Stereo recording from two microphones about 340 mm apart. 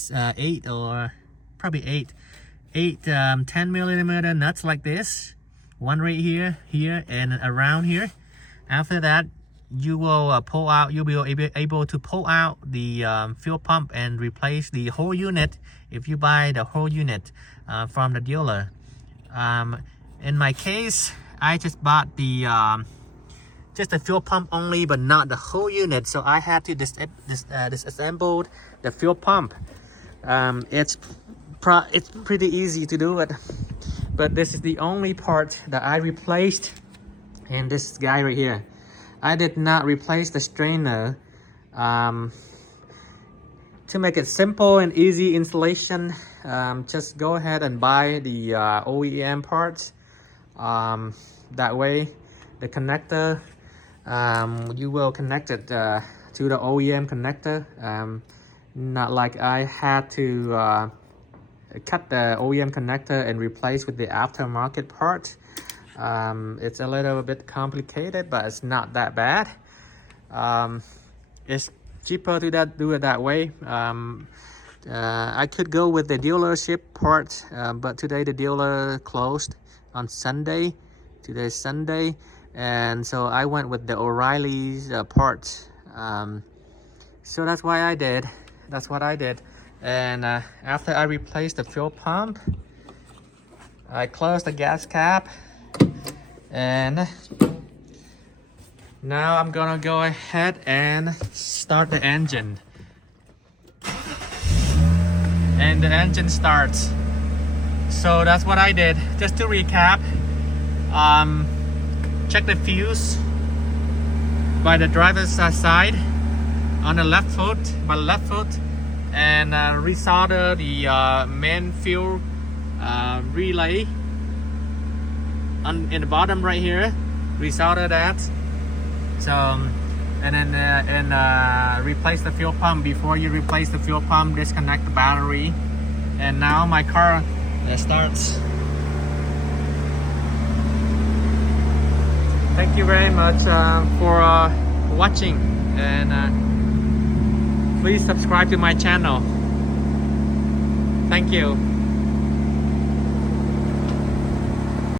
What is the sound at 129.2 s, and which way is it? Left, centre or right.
Speech, centre.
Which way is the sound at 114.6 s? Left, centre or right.
Centre.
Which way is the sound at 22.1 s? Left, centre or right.
Centre.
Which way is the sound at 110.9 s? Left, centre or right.
Centre.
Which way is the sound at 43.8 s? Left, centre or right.
Centre.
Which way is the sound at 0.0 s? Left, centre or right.
Centre.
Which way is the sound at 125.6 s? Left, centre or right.
Centre.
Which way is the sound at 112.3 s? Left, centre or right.
Centre.